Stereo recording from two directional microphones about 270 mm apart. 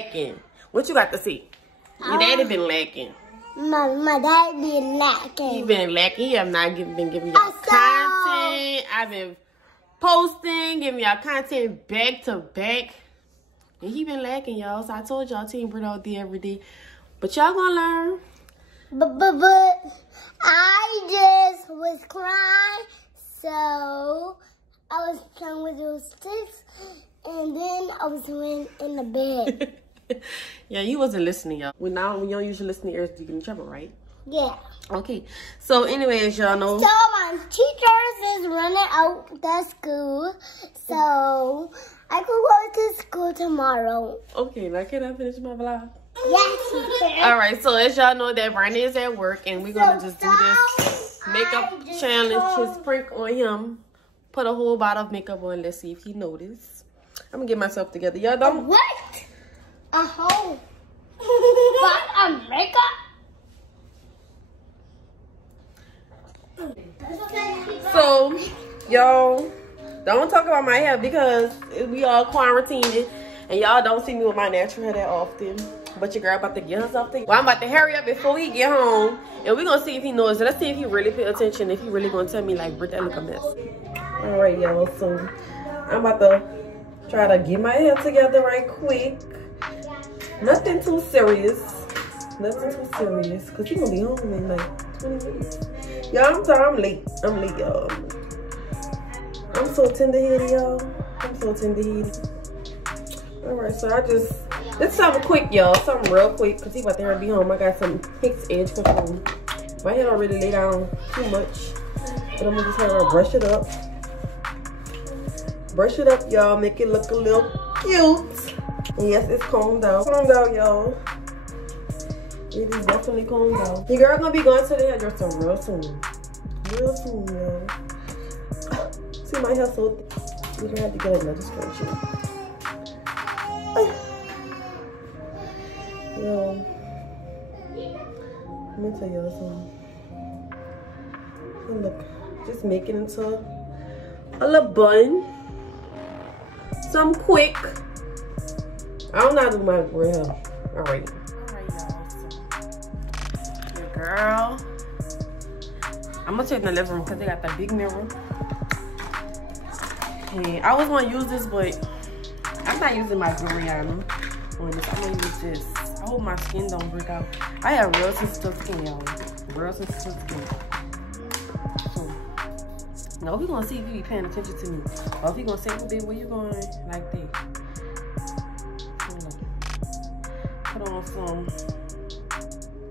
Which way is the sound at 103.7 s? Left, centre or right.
Centre.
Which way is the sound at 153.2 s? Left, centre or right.
Centre.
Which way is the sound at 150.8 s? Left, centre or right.
Centre.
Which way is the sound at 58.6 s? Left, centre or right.
Left.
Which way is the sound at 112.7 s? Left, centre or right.
Centre.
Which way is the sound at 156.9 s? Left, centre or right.
Centre.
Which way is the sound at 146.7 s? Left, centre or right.
Centre.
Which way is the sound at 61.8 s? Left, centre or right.
Centre.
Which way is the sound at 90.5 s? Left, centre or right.
Centre.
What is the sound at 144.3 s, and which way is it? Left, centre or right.
Speech, centre.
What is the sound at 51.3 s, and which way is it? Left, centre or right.
A woman's voice, centre.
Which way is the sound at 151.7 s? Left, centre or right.
Centre.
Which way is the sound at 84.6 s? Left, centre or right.
Centre.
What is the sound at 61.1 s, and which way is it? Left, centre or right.
Laughter, centre.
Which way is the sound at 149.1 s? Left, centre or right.
Centre.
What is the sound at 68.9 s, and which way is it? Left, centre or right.
A woman's voice, centre.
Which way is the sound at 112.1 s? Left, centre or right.
Centre.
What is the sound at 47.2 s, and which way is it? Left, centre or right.
A woman's voice, centre.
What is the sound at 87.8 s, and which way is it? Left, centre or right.
A woman's voice, centre.